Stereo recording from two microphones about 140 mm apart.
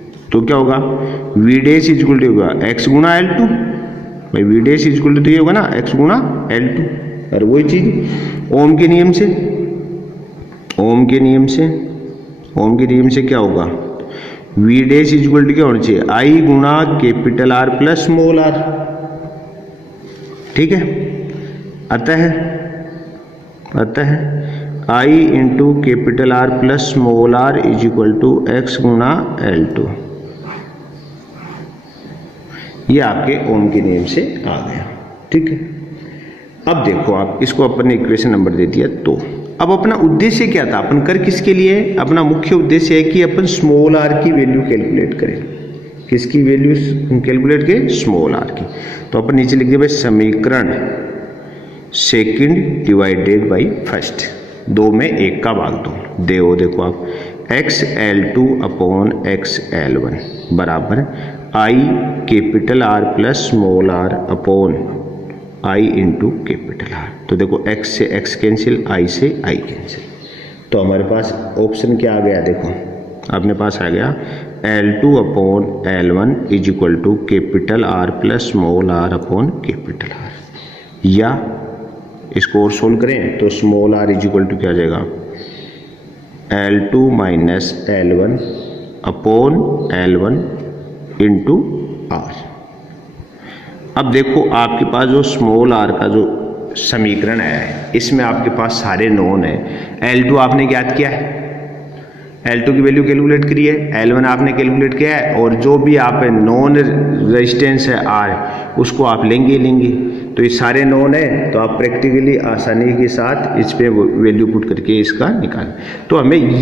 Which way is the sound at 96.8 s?
15° left (ahead or behind).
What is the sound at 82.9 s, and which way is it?
A man's voice, 35° left (ahead or behind).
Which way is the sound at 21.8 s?
10° left (ahead or behind).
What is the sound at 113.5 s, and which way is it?
A man's voice, centre (ahead or behind).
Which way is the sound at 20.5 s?
15° left (ahead or behind).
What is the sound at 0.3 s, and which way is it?
A man's voice, 5° left (ahead or behind).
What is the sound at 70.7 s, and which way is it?
Speech, 45° left (ahead or behind).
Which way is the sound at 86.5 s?
5° left (ahead or behind).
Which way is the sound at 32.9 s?
15° left (ahead or behind).